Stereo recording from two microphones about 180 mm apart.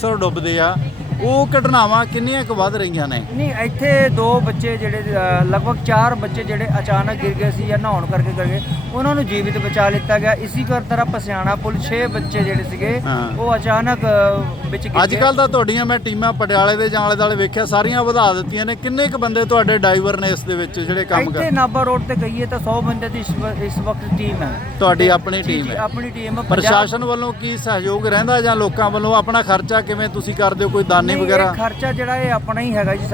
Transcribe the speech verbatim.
Sir ਡੁੱਬਦੇ ਆ ਉਹ ਘਟਨਾਵਾਂ ਕਿੰਨੀਆਂ ਕੁ ਵੱਧ ਰਹੀਆਂ ਨੇ? ਨਹੀਂ ਇੱਥੇ ਦੋ ਬੱਚੇ ਜਿਹੜੇ ਲਗਭਗ ਚਾਰ ਬੱਚੇ ਜਿਹੜੇ ਅਚਾਨਕ ਗਿਰ ਗਏ ਸੀ ਜਾਂ ਨਹਾਉਣ ਕਰਕੇ ਕਰ ਗਏ, ਉਹਨਾਂ ਨੂੰ ਜੀਵਿਤ ਬਚਾ ਲਿੱਤਾ ਗਿਆ। ਇਸੇ ਕਰ ਤਰ੍ਹਾਂ ਪਸਿਆਣਾ ਪੁਲ ਛੇ ਬੱਚੇ ਜਿਹੜੇ ਸੀਗੇ ਉਹ ਅਚਾਨਕ ਵਿੱਚ ਗਿਰ ਗਏ। ਅੱਜ ਕੱਲ੍ਹ ਤਾਂ ਤੁਹਾਡੀਆਂ ਮੈਂ ਟੀਮਾਂ ਪਟਿਆਲੇ ਦੇ ਜਾਂ ਆਲੇ ਦੁਆਲੇ ਵੇਖਿਆ ਸਾਰੀਆਂ ਵਧਾ ਦਿੱਤੀਆਂ ਨੇ। ਕਿੰਨੇ ਕੁ ਬੰਦੇ ਤੁਹਾਡੇ ਡਰਾਈਵਰ ਨੇ ਇਸ ਦੇ ਵਿੱਚ ਜਿਹੜੇ ਕੰਮ ਕਰਦੇ? ਇੱਥੇ ਨਾਭਾ ਰੋਡ ਤੇ ਕਹੀਏ ਤਾਂ ਸੌ ਬੰਦੇ ਦੀ ਇਸ ਵਕਤ ਟੀਮ ਹੈ। ਤੁਹਾਡੀ ਆਪਣੀ ਟੀਮ ਹੈ? ਆਪਣੀ ਟੀਮ। ਪ੍ਰਸ਼ਾਸਨ ਵੱਲੋਂ ਕੀ ਸਹਿਯੋਗ ਰਹਿੰਦਾ ਜਾਂ ਲੋਕਾਂ ਵੱਲੋਂ ਆਪਣਾ ਖਰਚਾ ਕਿਵੇਂ ਤੁਸੀਂ ਕਰਦੇ ਹੋ, ਕੋਈ ਦਾਨੀ ਵਗੈਰਾ? ਖਰਚਾ ਜਿਹੜਾ ਇਹ ਆਪਣਾ ਹੀ ਹੈਗਾ ਜੀ।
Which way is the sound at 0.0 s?
30° left (ahead or behind).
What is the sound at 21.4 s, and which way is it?
Speech, 10° right (ahead or behind).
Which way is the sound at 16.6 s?
25° left (ahead or behind).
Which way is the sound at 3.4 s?
10° right (ahead or behind).